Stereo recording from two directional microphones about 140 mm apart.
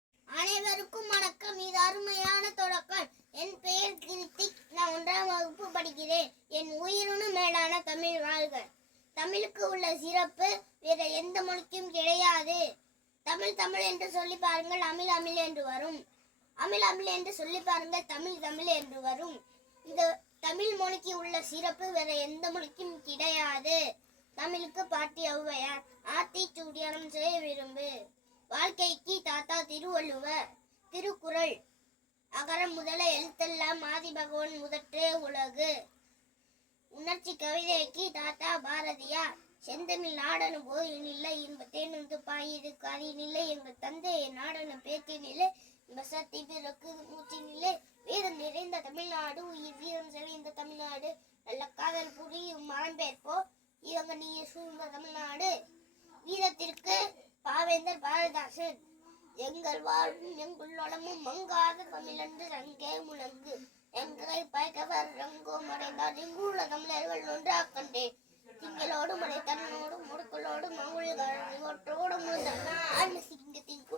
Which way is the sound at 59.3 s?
15° right (ahead or behind).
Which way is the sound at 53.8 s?
15° right (ahead or behind).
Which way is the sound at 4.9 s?
15° right (ahead or behind).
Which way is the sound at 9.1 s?
15° right (ahead or behind).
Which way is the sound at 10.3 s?
10° right (ahead or behind).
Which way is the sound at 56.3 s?
15° right (ahead or behind).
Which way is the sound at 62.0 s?
15° right (ahead or behind).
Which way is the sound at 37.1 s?
15° right (ahead or behind).